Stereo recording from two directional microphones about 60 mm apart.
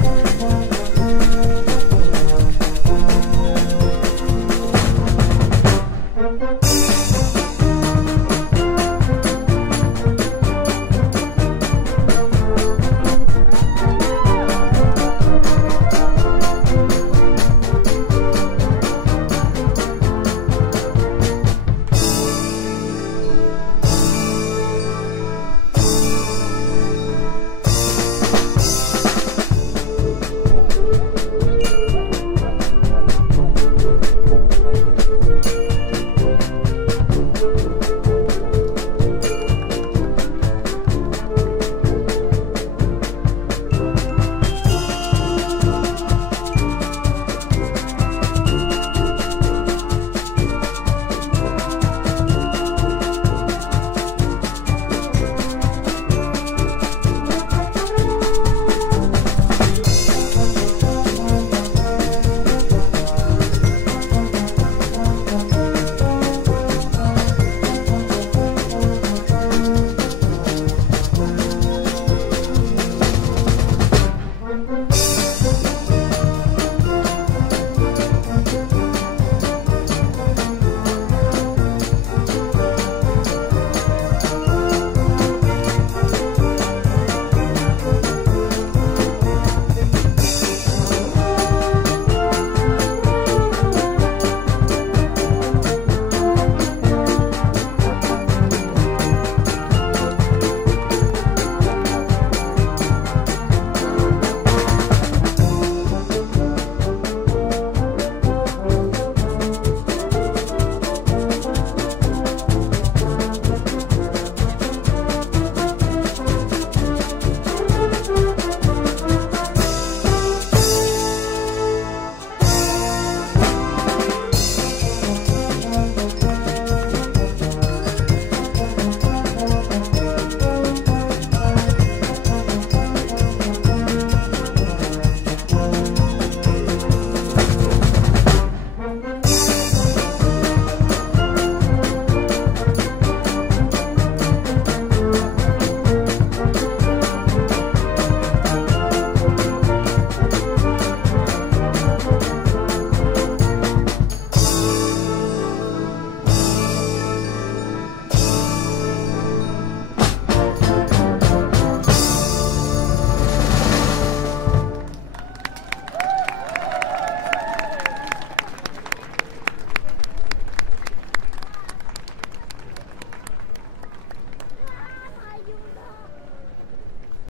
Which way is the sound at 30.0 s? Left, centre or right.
Left.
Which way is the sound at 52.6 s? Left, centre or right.
Left.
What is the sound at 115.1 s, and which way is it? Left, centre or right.
Music, left.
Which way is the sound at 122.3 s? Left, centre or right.
Left.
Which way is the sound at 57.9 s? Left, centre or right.
Left.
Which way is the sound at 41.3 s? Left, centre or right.
Left.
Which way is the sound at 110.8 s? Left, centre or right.
Left.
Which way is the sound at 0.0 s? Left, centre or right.
Left.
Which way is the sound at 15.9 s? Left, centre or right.
Left.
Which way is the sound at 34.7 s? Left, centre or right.
Left.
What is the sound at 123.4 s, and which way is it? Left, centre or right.
Drum kit, left.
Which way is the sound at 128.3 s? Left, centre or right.
Left.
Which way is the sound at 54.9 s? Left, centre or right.
Left.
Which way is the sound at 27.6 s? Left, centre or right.
Left.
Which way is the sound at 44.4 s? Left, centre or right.
Left.